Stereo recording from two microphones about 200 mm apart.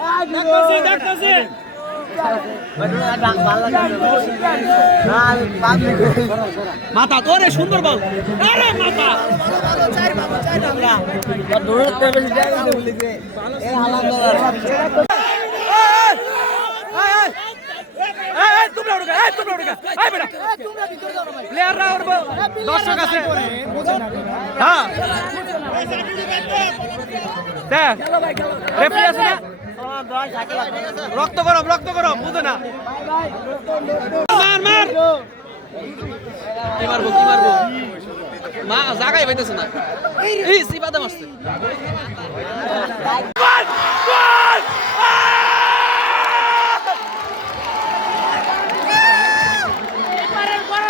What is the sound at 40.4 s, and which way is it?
Speech, 20° right (ahead or behind).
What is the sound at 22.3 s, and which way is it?
Speech, 20° right (ahead or behind).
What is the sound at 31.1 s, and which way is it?
A man's voice, 5° right (ahead or behind).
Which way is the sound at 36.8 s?
15° right (ahead or behind).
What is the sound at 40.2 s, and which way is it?
Speech, 35° right (ahead or behind).